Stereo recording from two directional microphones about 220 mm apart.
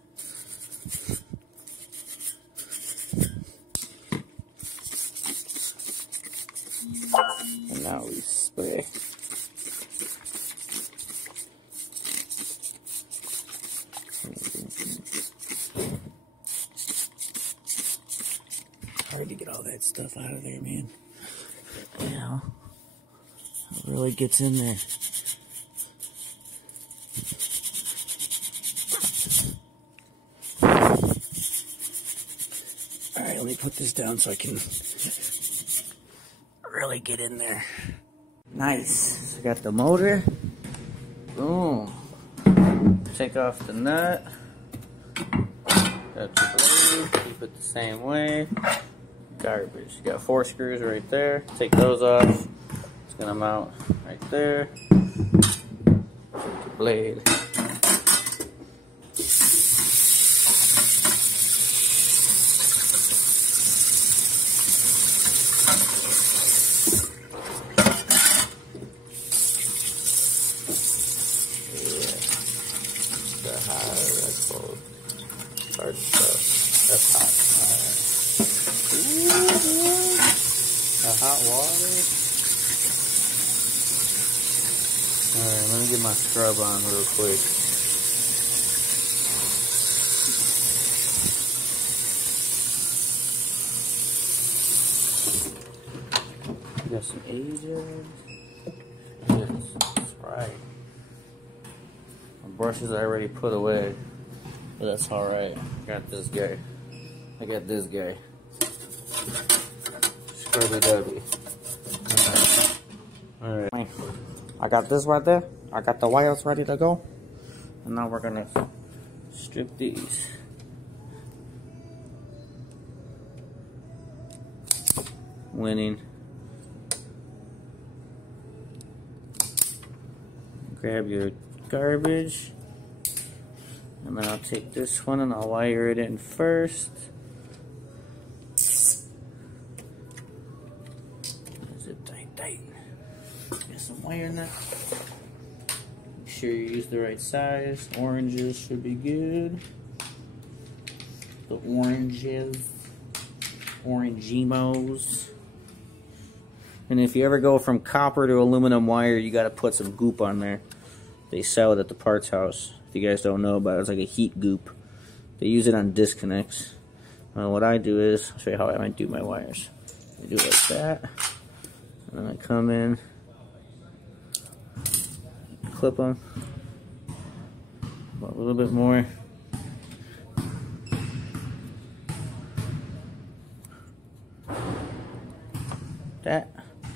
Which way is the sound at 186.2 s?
5° left (ahead or behind).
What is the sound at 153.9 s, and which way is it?
Speech, 40° left (ahead or behind).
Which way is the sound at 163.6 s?
10° left (ahead or behind).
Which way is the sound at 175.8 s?
5° left (ahead or behind).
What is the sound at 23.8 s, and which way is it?
Speech, 25° right (ahead or behind).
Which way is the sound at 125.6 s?
5° left (ahead or behind).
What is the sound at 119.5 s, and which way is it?
Speech, 15° left (ahead or behind).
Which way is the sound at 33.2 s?
30° right (ahead or behind).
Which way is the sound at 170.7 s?
15° left (ahead or behind).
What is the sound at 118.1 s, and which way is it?
Speech, 10° left (ahead or behind).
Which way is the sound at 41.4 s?
15° right (ahead or behind).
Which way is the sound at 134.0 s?
15° left (ahead or behind).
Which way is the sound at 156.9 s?
25° left (ahead or behind).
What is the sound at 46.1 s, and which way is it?
Cutlery, 15° right (ahead or behind).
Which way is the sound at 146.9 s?
40° left (ahead or behind).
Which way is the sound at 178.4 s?
25° left (ahead or behind).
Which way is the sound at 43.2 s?
5° right (ahead or behind).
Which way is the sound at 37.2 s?
20° right (ahead or behind).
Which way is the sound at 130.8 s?
10° left (ahead or behind).